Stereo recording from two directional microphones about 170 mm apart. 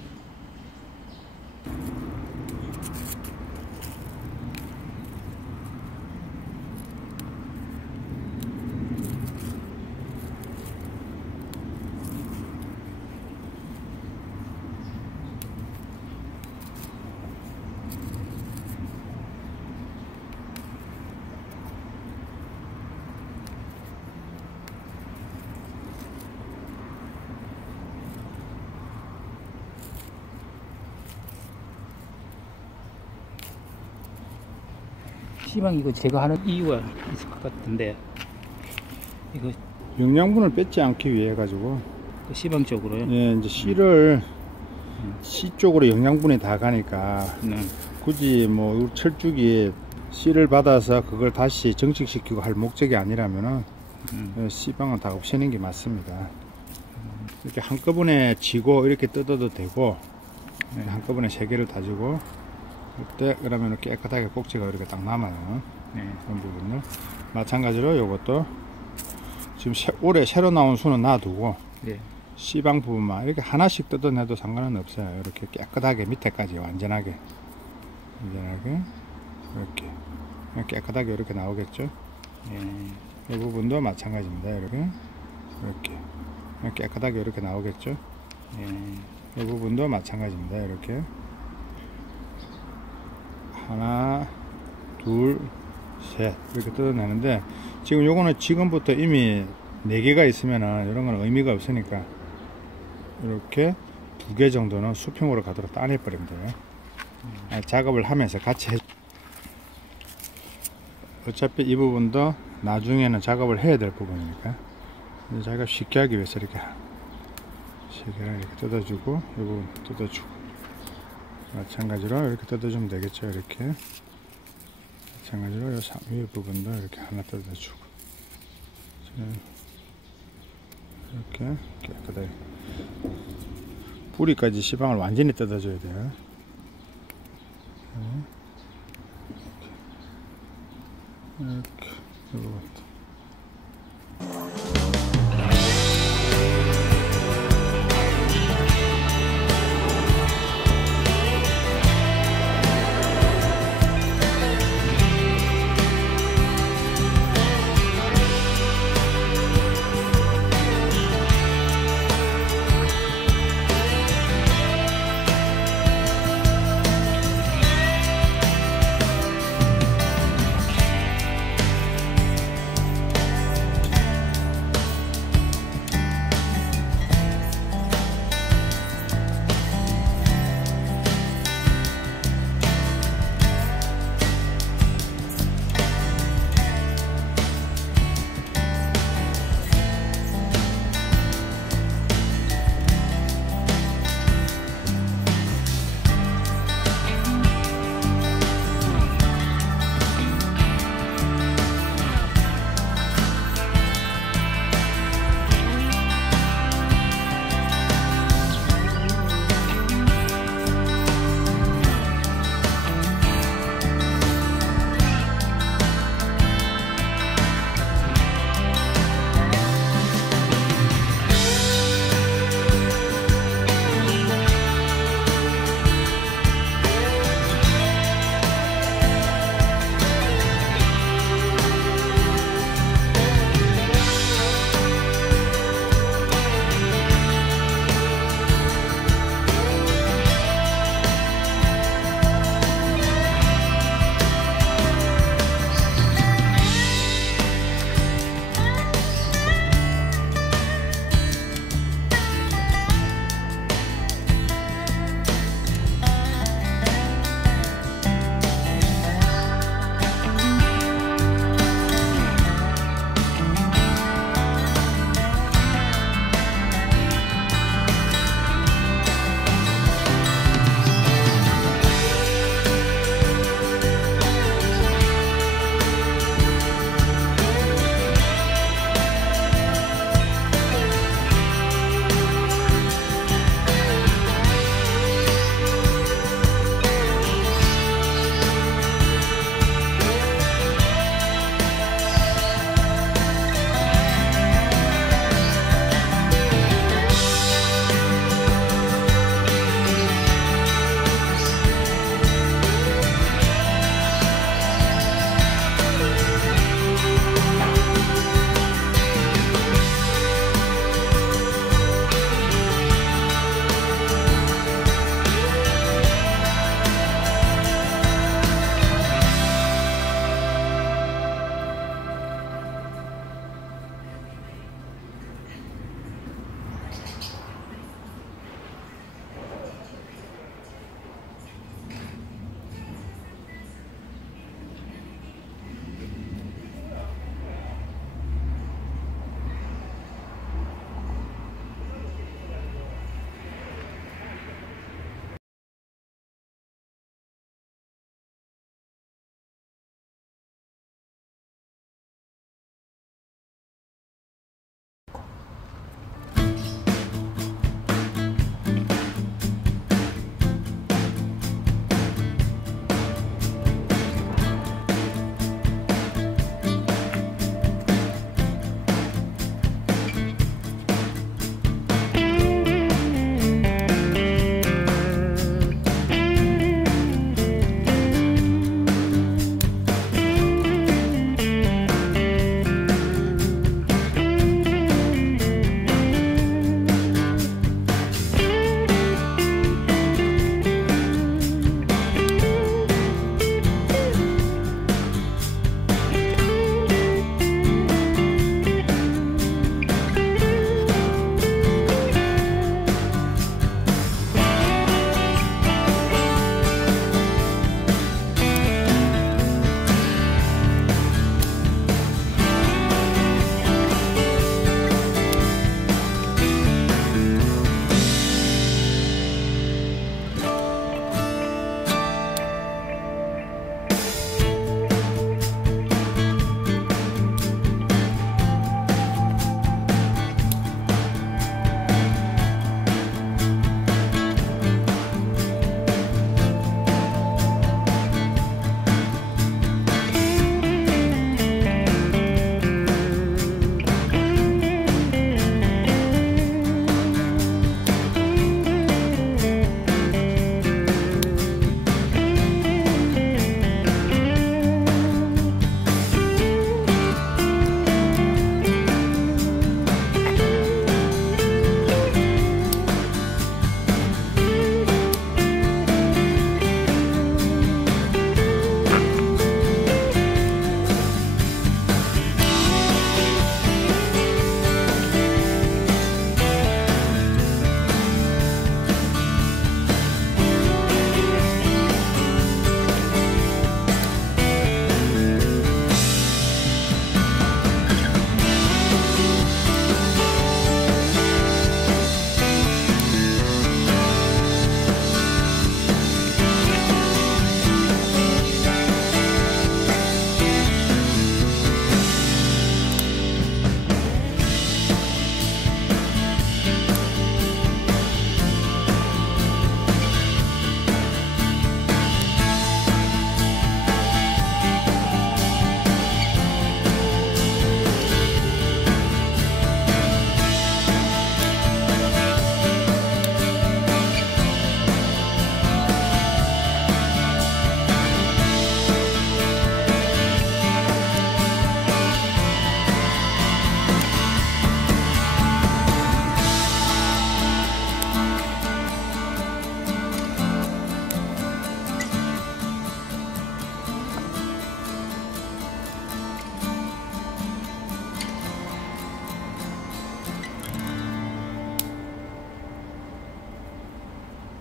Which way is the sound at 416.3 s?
Centre (ahead or behind).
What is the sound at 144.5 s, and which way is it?
Music, centre (ahead or behind).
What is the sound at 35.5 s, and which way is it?
Speech, 15° left (ahead or behind).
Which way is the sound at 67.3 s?
40° right (ahead or behind).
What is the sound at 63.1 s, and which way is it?
Speech, 45° right (ahead or behind).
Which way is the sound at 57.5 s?
45° right (ahead or behind).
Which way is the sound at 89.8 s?
45° right (ahead or behind).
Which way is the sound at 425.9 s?
Centre (ahead or behind).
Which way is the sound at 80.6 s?
40° right (ahead or behind).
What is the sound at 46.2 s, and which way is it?
Speech, 35° right (ahead or behind).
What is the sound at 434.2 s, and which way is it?
Music, centre (ahead or behind).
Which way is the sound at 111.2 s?
40° right (ahead or behind).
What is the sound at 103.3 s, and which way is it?
Speech, 45° right (ahead or behind).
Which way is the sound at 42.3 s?
5° left (ahead or behind).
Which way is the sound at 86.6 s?
40° right (ahead or behind).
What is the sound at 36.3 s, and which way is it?
Speech, centre (ahead or behind).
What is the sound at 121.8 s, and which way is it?
Speech, 25° right (ahead or behind).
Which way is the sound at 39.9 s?
35° right (ahead or behind).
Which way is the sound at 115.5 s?
35° right (ahead or behind).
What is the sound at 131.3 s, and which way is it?
Speech, 30° right (ahead or behind).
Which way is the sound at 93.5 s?
40° right (ahead or behind).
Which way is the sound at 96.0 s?
40° right (ahead or behind).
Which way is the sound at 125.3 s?
30° right (ahead or behind).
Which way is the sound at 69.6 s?
40° right (ahead or behind).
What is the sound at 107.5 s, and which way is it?
Speech, 50° right (ahead or behind).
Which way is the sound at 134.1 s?
35° right (ahead or behind).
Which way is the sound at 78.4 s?
40° right (ahead or behind).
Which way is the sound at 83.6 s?
45° right (ahead or behind).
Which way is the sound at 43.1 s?
35° right (ahead or behind).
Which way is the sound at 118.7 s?
35° right (ahead or behind).